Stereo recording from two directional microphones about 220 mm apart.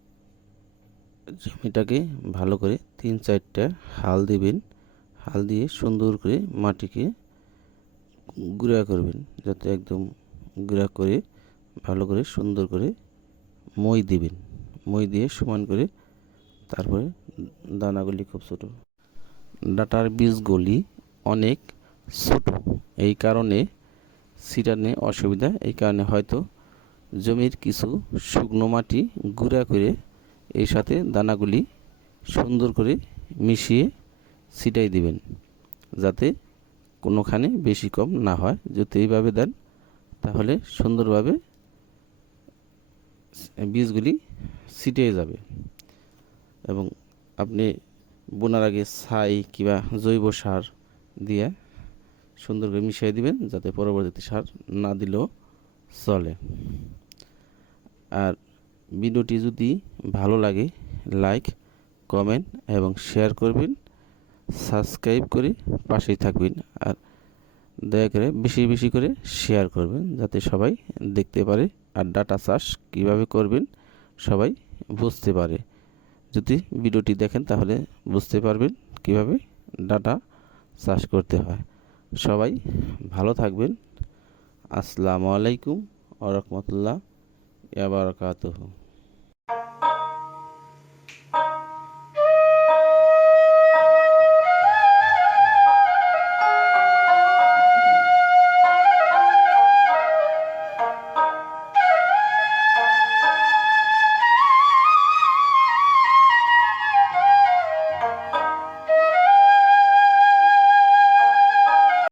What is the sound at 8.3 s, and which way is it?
Speech, 35° right (ahead or behind).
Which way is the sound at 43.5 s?
45° right (ahead or behind).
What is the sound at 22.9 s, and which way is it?
Speech, 50° right (ahead or behind).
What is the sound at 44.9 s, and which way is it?
Speech, 45° right (ahead or behind).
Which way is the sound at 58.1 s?
45° right (ahead or behind).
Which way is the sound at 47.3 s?
50° right (ahead or behind).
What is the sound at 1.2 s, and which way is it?
Speech, 45° right (ahead or behind).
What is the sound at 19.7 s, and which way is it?
Speech, 50° right (ahead or behind).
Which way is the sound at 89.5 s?
Centre (ahead or behind).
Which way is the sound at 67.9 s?
50° right (ahead or behind).